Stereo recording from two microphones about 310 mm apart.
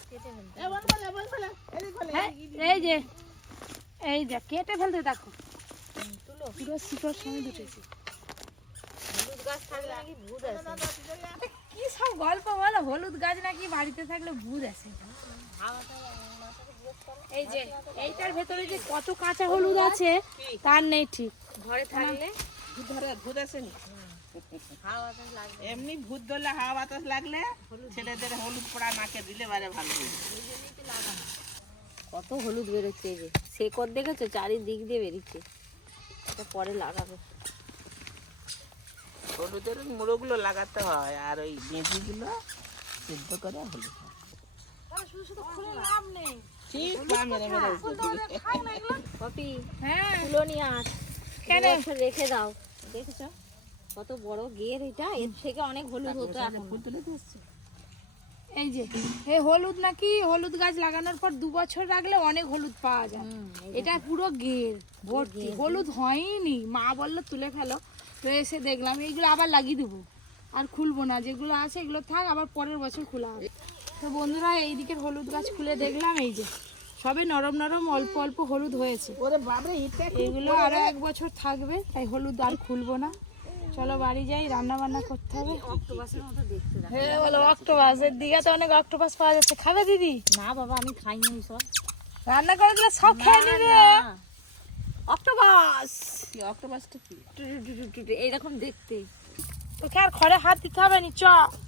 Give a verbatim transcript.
কেটে ফেলতে এ বল বল বল বল এই ফেলে এই যে এই যে কেটে ফেলতে দেখো তুলো পুরো শিকড় সময় দুটেছে হলুদ গাছ থাকলে নাকি ভূত আছে কি সব গল্প বলো হলুদ গাছ নাকি বাড়িতে থাকলে ভূত আছে হাওয়াটা মাথাতে বিরক্ত করে এই যে এইটার ভিতরে যে কত কাঁচা হলুদ আছে তার নেই ঠিক ঘরে থাকলে ধরে ভূত আসেনি হাওয়া বাতাস লাগলে এমনি ভূত ধরলে হাওয়া বাতাস লাগলে ছেলেদের হলুদ পোড়া নাকে দিলে বারে ভালো হবে এই জন্যই তো লাগানো কত হলুদ বেরোচ্ছে এই যে শেকড় দেখেছো চারিদিক দিয়ে বেরিয়েছে এটা পরে লাগাবে হলুদের মুড়োগুলো লাগাতে হয় আর ওই বেঁধিগুলো সিদ্ধ করে হলুদ আর শুধু শুধু খুলে লাভ নেই ঠিক না মেরে মেরে উঠছে খাও না এগুলো কপি হ্যাঁ তুলো নিয়ে আস কেন রেখে দাও দেখেছো কত বড় গের এটা এর থেকে অনেক হলুদ হতো এখন ফুল তুলে দিচ্ছে এই যে এই হলুদ নাকি হলুদ গাছ লাগানোর পর দু বছর রাখলে অনেক হলুদ পাওয়া যায় এটা পুরো গের ভর্তি হলুদ হয়নি মা বললো তুলে ফেলো তো এসে দেখলাম এইগুলো আবার লাগিয়ে দেবো আর খুলবো না যেগুলো আছে এগুলো থাক আবার পরের বছর খোলা হবে তো বন্ধুরা এই দিকের হলুদ গাছ খুলে দেখলাম এই যে সবে নরম নরম অল্প অল্প হলুদ হয়েছে ওরে বাবা এটা এগুলো আরো এক বছর থাকবে তাই হলুদ আর খুলবো না চলো বাড়ি যাই রান্না বান্না করতে হবে অক্টোপাসের মতো দেখতে হ্যাঁ বলো অক্টোপাস এর দিঘাতে অনেক অক্টোপাস পাওয়া যাচ্ছে খাবে দিদি না বাবা আমি খাই না সব রান্না করে দিলে সব খেয়ে নিবে অক্টোপাস কি অক্টোপাসটা কি এইরকম দেখতে তোকে আর ঘরে হাত দিতে হবে নি চ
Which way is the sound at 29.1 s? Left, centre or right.
Centre.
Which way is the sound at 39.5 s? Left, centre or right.
Centre.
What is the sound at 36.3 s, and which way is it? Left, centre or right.
Speech, left.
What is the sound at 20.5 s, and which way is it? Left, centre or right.
Speech, left.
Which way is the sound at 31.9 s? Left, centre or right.
Left.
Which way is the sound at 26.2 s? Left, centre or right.
Centre.